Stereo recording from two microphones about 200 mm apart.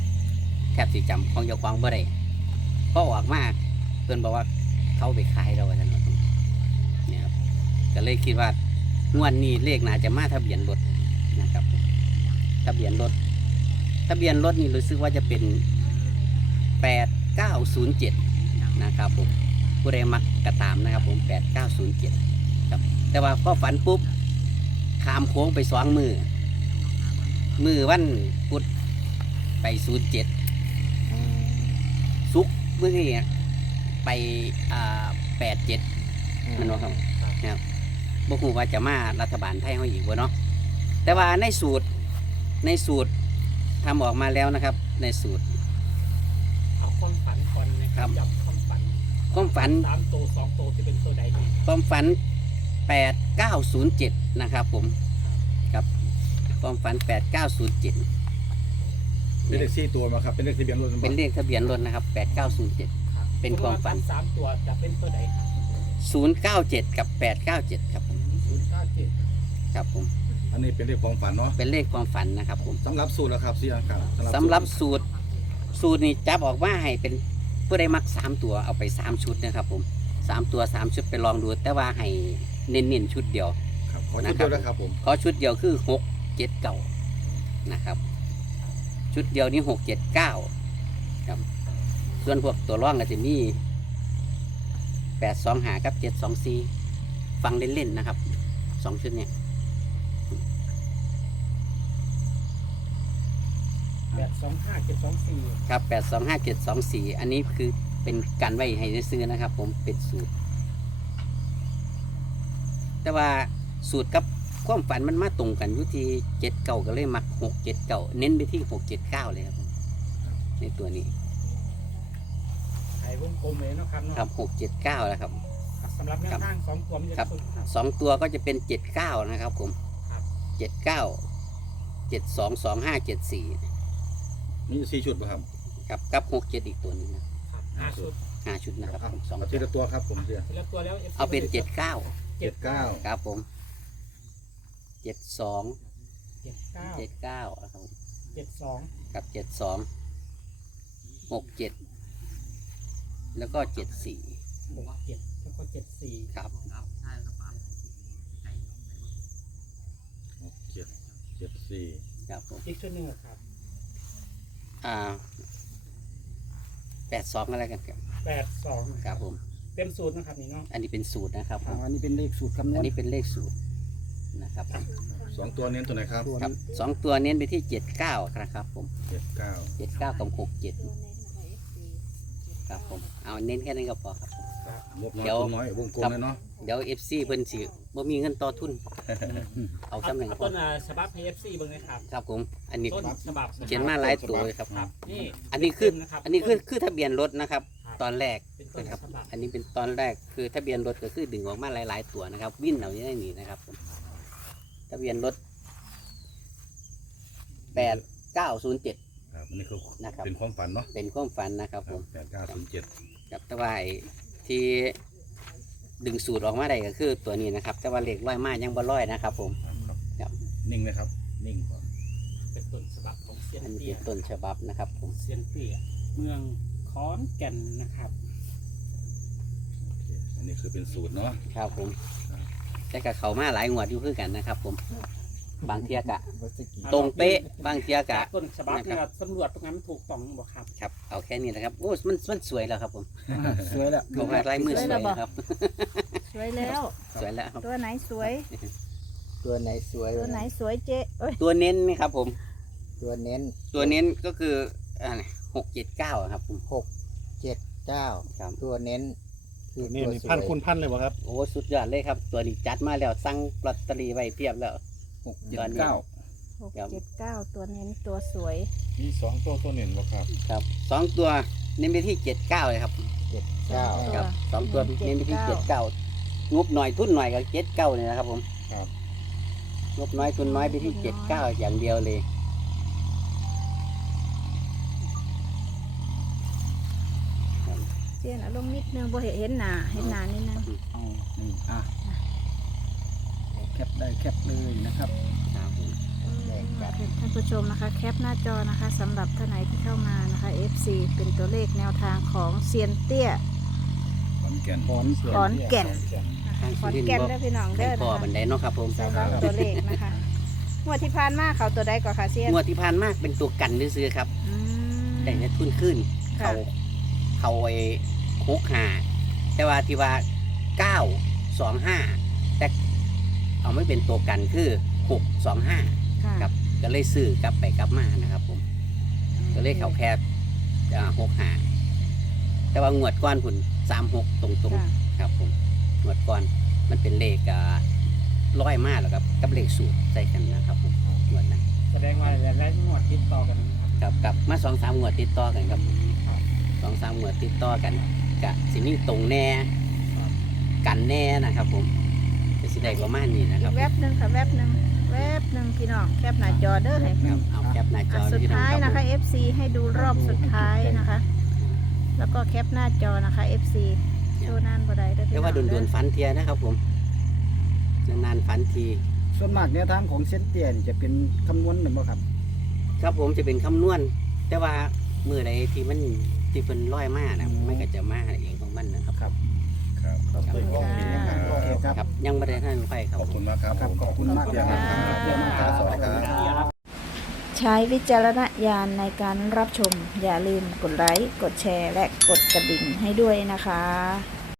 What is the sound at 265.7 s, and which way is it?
Speech, 50° left (ahead or behind).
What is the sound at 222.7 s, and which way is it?
Cricket, 45° left (ahead or behind).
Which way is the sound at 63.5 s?
45° left (ahead or behind).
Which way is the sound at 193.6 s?
Centre (ahead or behind).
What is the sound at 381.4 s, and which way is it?
Speech, 55° left (ahead or behind).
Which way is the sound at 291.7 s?
55° left (ahead or behind).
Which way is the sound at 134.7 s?
55° left (ahead or behind).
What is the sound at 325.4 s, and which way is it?
Speech, 5° right (ahead or behind).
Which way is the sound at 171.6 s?
45° left (ahead or behind).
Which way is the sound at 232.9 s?
Centre (ahead or behind).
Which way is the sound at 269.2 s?
45° left (ahead or behind).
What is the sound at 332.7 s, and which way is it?
Speech, 5° right (ahead or behind).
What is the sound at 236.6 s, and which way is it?
Speech, 25° left (ahead or behind).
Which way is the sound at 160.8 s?
60° left (ahead or behind).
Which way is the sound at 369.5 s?
60° left (ahead or behind).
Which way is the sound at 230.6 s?
55° left (ahead or behind).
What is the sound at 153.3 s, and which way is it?
Speech, centre (ahead or behind).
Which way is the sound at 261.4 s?
5° right (ahead or behind).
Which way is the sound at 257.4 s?
25° left (ahead or behind).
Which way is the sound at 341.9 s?
35° left (ahead or behind).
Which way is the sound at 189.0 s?
55° left (ahead or behind).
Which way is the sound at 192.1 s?
Centre (ahead or behind).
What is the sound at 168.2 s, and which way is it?
Speech, 40° left (ahead or behind).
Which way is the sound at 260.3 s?
35° right (ahead or behind).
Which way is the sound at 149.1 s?
Centre (ahead or behind).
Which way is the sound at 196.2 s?
Centre (ahead or behind).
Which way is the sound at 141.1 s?
Centre (ahead or behind).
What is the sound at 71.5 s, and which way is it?
Speech, centre (ahead or behind).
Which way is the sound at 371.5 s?
60° left (ahead or behind).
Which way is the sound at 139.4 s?
60° left (ahead or behind).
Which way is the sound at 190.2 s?
40° left (ahead or behind).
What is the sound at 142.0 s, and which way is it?
Speech, 45° left (ahead or behind).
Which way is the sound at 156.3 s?
Centre (ahead or behind).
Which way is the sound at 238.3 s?
35° left (ahead or behind).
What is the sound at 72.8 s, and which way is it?
Speech, 55° left (ahead or behind).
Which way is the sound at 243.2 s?
55° left (ahead or behind).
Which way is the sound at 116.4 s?
Centre (ahead or behind).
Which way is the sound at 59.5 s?
55° left (ahead or behind).